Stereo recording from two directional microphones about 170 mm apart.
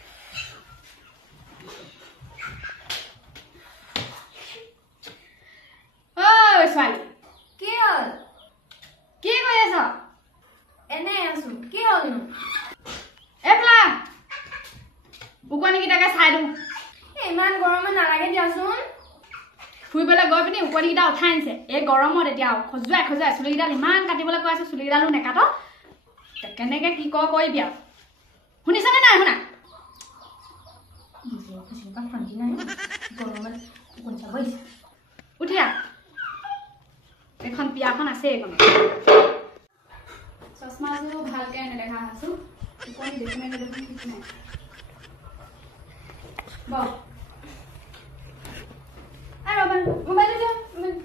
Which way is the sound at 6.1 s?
Centre (ahead or behind).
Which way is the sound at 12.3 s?
30° left (ahead or behind).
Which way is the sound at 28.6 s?
Centre (ahead or behind).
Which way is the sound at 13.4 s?
Centre (ahead or behind).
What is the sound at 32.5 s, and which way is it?
Goat, centre (ahead or behind).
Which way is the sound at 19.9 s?
Centre (ahead or behind).